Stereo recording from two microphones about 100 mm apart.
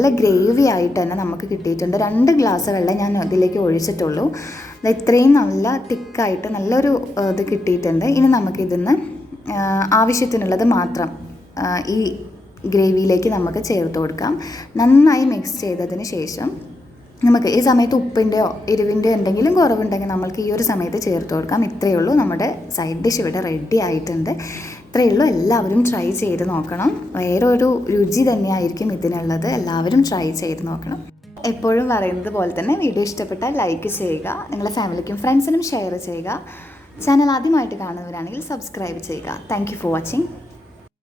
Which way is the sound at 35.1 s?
25° left (ahead or behind).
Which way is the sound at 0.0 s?
30° left (ahead or behind).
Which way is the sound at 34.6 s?
40° left (ahead or behind).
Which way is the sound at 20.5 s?
30° left (ahead or behind).